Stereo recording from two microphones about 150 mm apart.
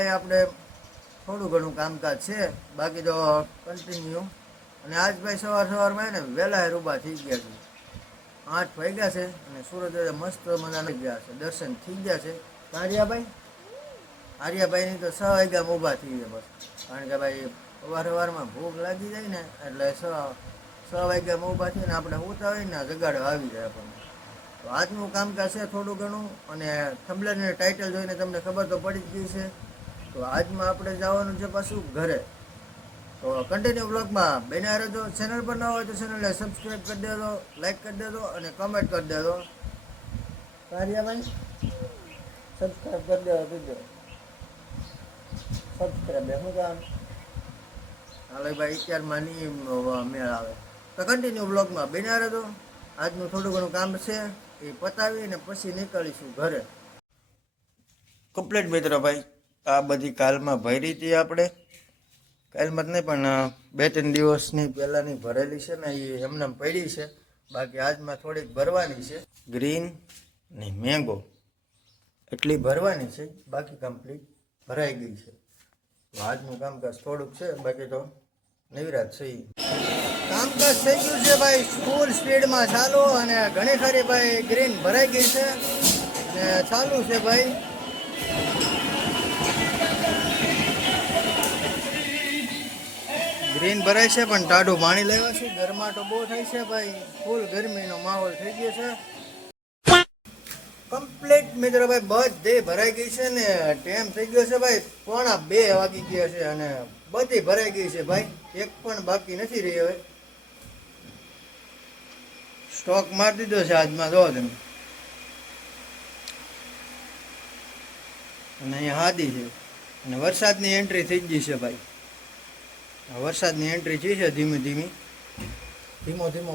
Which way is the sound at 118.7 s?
Centre (ahead or behind).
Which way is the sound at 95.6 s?
10° right (ahead or behind).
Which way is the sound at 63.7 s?
10° left (ahead or behind).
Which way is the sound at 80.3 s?
Centre (ahead or behind).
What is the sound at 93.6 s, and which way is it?
A man's voice, centre (ahead or behind).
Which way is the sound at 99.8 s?
Centre (ahead or behind).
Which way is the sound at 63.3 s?
Centre (ahead or behind).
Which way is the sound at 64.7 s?
25° right (ahead or behind).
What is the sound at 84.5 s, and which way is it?
Speech, 10° right (ahead or behind).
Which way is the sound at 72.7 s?
20° right (ahead or behind).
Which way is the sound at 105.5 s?
5° right (ahead or behind).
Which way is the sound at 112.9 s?
5° right (ahead or behind).